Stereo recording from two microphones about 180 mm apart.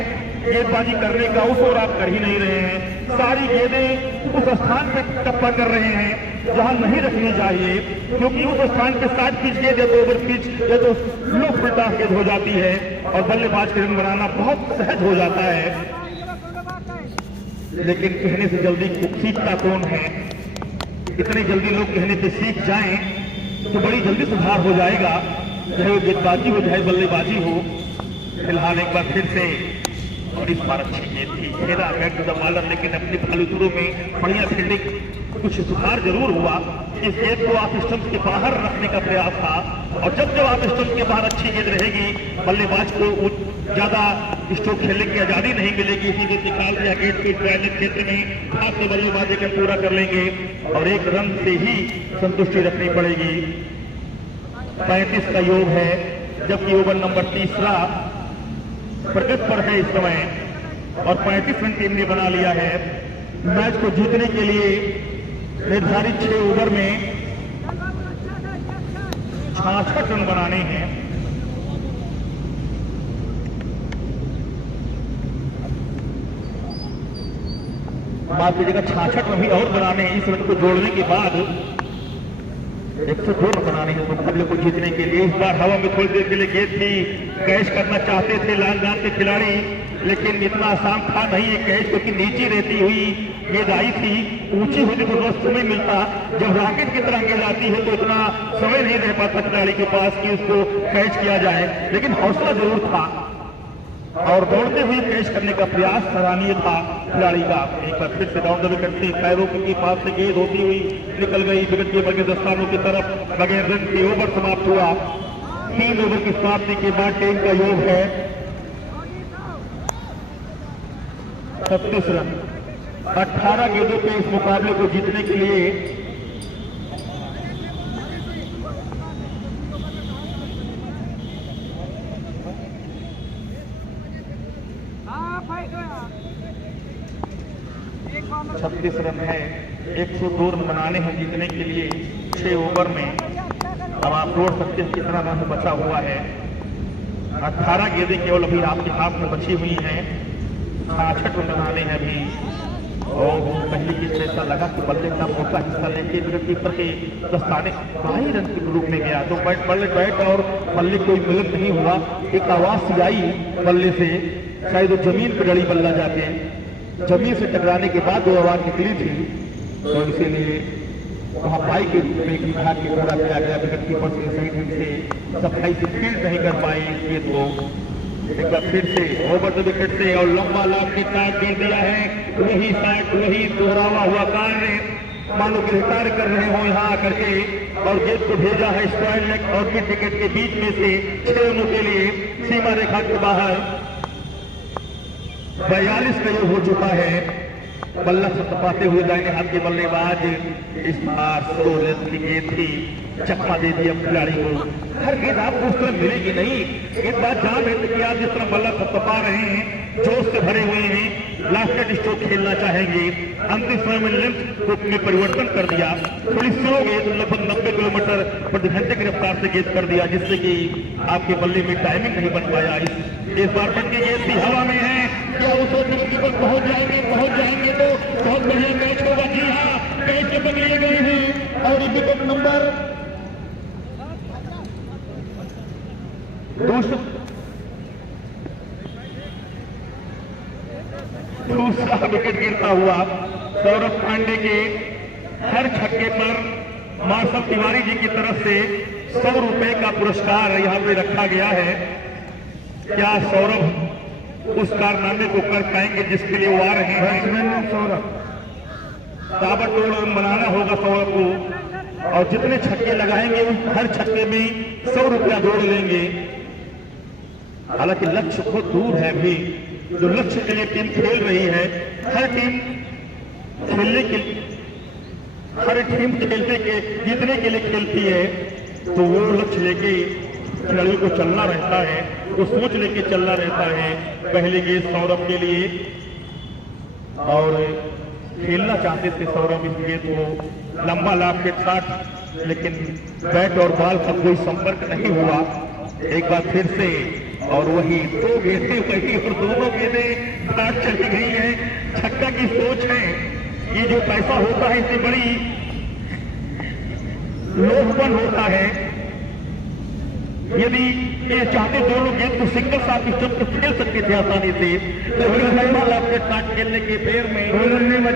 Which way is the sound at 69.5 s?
15° right (ahead or behind).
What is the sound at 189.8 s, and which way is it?
A man's voice, 15° right (ahead or behind).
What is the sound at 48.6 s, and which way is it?
Speech, 30° left (ahead or behind).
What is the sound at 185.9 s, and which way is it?
A man's voice, 15° right (ahead or behind).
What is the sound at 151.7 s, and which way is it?
A man's voice, 15° right (ahead or behind).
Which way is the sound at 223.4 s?
15° right (ahead or behind).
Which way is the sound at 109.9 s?
15° right (ahead or behind).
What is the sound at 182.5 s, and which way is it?
Speech, 45° left (ahead or behind).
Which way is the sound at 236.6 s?
60° right (ahead or behind).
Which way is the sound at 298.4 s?
15° right (ahead or behind).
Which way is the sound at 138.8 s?
15° right (ahead or behind).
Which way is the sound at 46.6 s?
50° left (ahead or behind).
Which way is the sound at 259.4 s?
15° right (ahead or behind).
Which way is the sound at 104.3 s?
20° right (ahead or behind).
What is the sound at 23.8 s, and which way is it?
A man's voice, 15° right (ahead or behind).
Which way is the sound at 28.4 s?
15° right (ahead or behind).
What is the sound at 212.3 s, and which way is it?
A man's voice, 15° right (ahead or behind).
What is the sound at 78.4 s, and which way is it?
A man's voice, 15° right (ahead or behind).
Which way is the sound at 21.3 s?
15° right (ahead or behind).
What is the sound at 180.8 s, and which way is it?
Speech, 40° left (ahead or behind).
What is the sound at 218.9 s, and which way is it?
A man's voice, 15° right (ahead or behind).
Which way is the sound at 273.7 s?
15° right (ahead or behind).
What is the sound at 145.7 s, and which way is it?
A man's voice, 15° right (ahead or behind).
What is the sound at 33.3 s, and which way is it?
A man's voice, 15° right (ahead or behind).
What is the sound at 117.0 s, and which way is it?
A man's voice, 20° right (ahead or behind).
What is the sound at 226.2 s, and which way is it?
A man's voice, 30° left (ahead or behind).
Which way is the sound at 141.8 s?
15° left (ahead or behind).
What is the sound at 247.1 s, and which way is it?
A man's voice, 15° right (ahead or behind).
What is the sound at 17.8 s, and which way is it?
A man's voice, 15° right (ahead or behind).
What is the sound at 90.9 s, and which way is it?
A man's voice, 15° right (ahead or behind).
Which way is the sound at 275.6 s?
15° right (ahead or behind).